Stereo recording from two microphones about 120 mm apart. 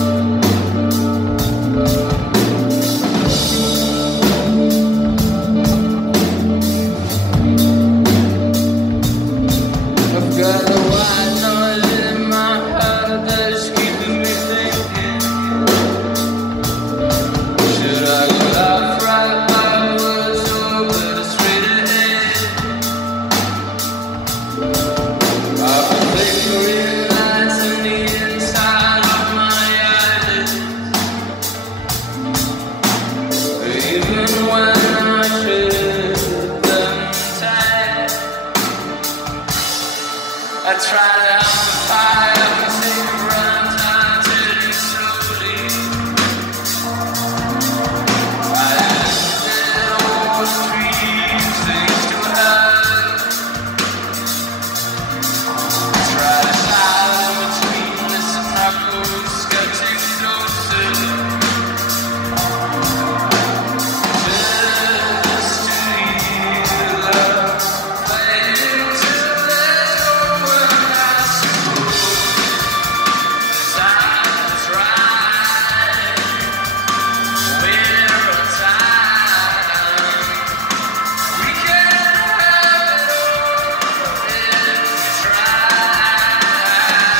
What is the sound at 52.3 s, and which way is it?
Music, 30° right (ahead or behind).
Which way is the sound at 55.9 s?
30° right (ahead or behind).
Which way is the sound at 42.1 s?
30° right (ahead or behind).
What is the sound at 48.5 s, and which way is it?
Music, 30° right (ahead or behind).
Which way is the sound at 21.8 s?
30° right (ahead or behind).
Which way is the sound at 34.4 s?
30° right (ahead or behind).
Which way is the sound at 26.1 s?
30° right (ahead or behind).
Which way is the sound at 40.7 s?
30° right (ahead or behind).